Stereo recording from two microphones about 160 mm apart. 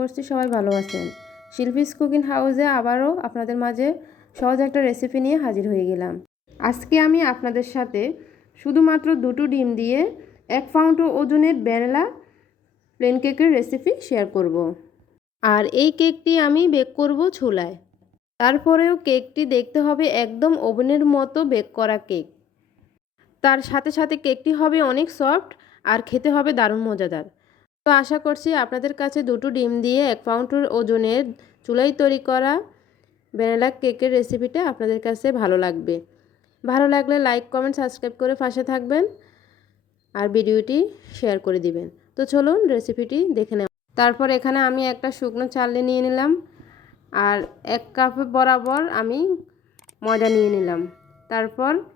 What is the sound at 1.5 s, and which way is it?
A woman's voice, 20° left (ahead or behind).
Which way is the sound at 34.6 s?
25° left (ahead or behind).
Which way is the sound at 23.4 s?
25° left (ahead or behind).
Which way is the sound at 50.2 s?
Centre (ahead or behind).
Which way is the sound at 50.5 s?
20° left (ahead or behind).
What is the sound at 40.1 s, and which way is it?
Speech, 25° left (ahead or behind).